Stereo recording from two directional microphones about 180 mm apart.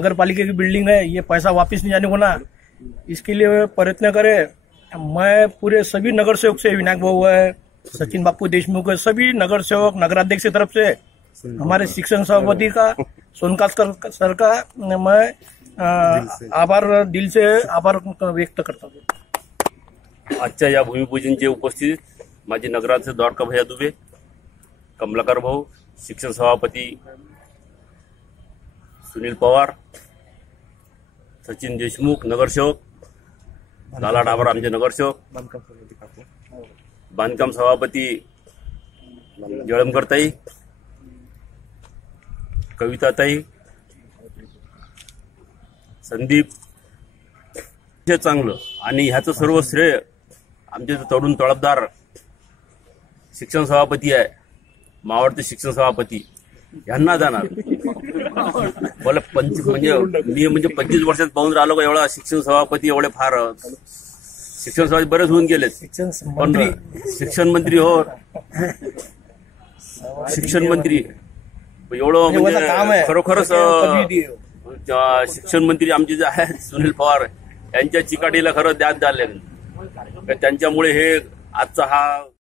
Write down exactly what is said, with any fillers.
नगर पालिका की बिल्डिंग है, ये पैसा वापस नहीं जाने को ना, इसके लिए प्रयत्न करे। मैं पूरे सभी नगर सेवक से, विनायक बाबू है, सचिन बापू देशमुख है, सभी नगर सेवक नगराध्यक्ष की तरफ से, हमारे शिक्षण सभापति का, सोनकास्कर सर का मैं आभार दिल से आभार व्यक्त करता हूँ। आजच्या या भूमिपूजनचे उपस्थित माझे नगराध्यक्ष द्वारका भैया दुबे, कमलाकर भाऊ, शिक्षण सभापती सुनील पवार, सचिन देशमुख नगरसेवक, लाला डाबर आमचे नगरसेवक, बांधकाम सभापती जळमकरताई, कविताताई, संदीप, हे चांगलं आणि ह्याचं सर्व श्रेय आमचे तरुण तळपदार शिक्षण सभापती आहे, मावळते शिक्षण सभापती यांना जाणार। मला पंच म्हणजे मी म्हणजे पंचवीस वर्षात पाहून राहिलो का एवढा शिक्षण सभापती, एवढे फार शिक्षण सभापती बरेच होऊन गेले, पण शिक्षण मंत्री हो, शिक्षण मंत्री एवढं म्हणजे खरोखरच शिक्षण मंत्री आमचे जे आहेत सुनील पवार यांच्या चिकाटीला खरं द्यात झाले, त्यांच्यामुळे हे आजचा हा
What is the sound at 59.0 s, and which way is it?
A man's voice, 10° right (ahead or behind).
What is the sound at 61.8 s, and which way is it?
A man's voice, 5° right (ahead or behind).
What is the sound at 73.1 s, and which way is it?
A man's voice, 5° right (ahead or behind).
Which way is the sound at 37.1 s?
10° right (ahead or behind).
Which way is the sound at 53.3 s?
15° right (ahead or behind).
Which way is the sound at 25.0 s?
Centre (ahead or behind).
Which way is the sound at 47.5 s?
10° right (ahead or behind).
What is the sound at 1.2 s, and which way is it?
A man's voice, 5° left (ahead or behind).